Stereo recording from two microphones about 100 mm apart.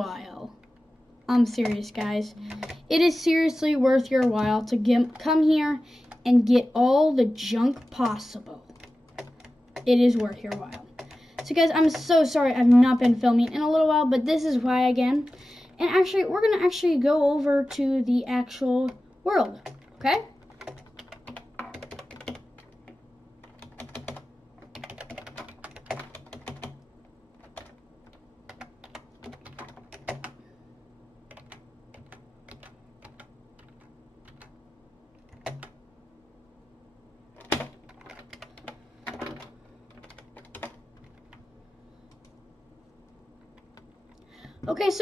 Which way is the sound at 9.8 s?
Centre (ahead or behind).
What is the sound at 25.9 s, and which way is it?
Typing, 15° left (ahead or behind).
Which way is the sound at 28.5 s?
5° right (ahead or behind).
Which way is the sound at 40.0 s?
15° left (ahead or behind).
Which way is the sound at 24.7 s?
10° right (ahead or behind).